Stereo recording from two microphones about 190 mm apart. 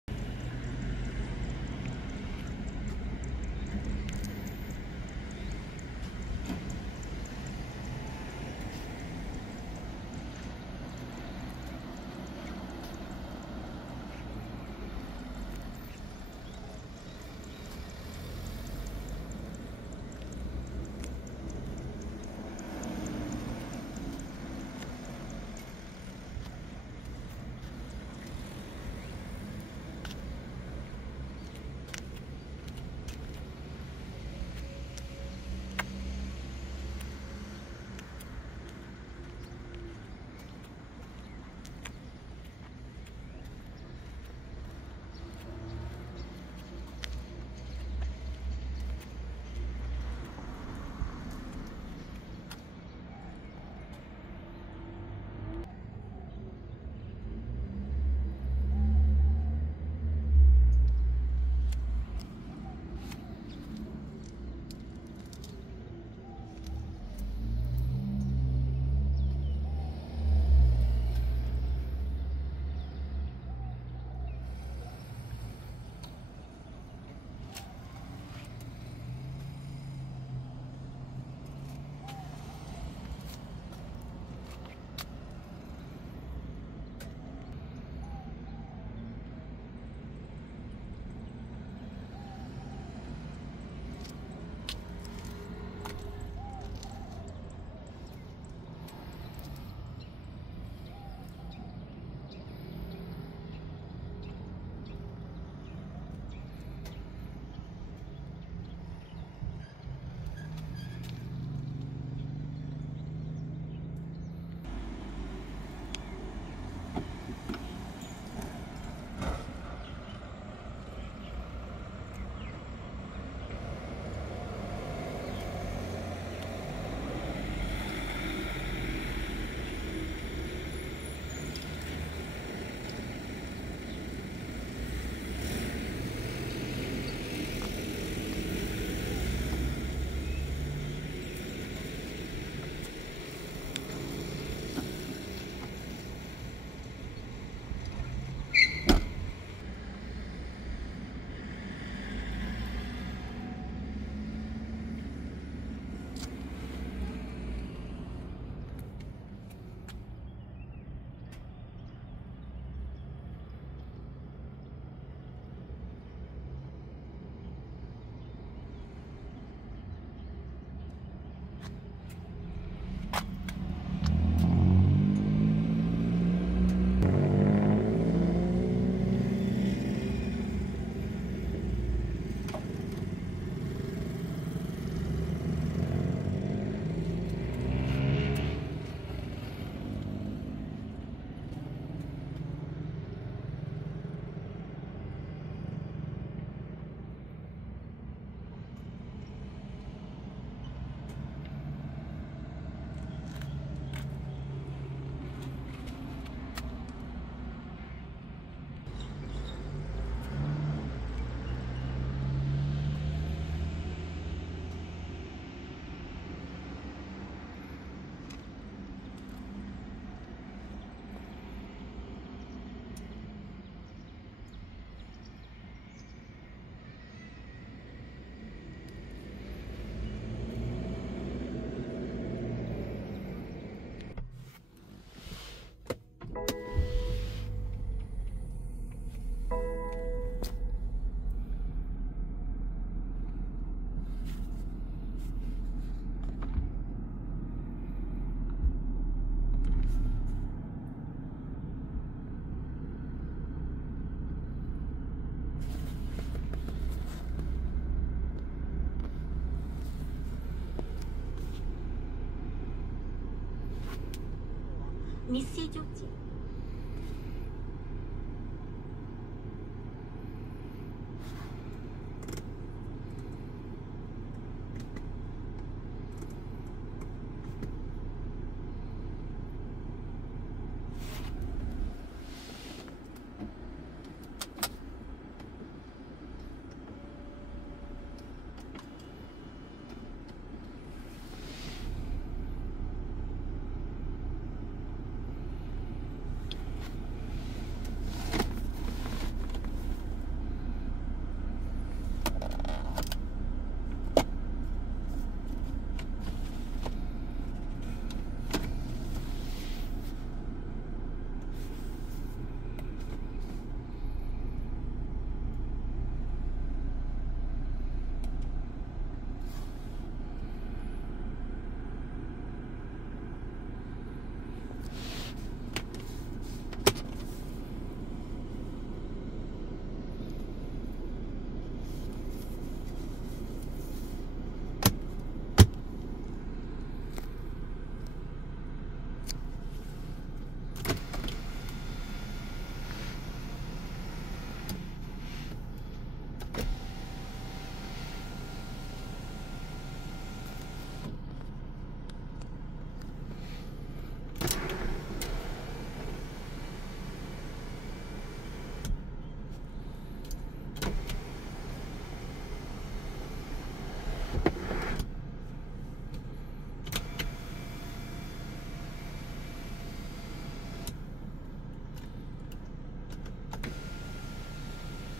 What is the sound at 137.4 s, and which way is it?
Vehicle, 65° right (ahead or behind).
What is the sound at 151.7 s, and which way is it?
Vehicle, 90° right.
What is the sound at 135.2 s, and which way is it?
Vehicle, 70° right (ahead or behind).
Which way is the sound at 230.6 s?
30° left (ahead or behind).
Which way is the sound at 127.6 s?
75° right (ahead or behind).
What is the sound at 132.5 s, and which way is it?
Vehicle, 70° right (ahead or behind).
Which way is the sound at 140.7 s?
75° right (ahead or behind).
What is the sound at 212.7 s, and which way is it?
Vehicle, 30° right (ahead or behind).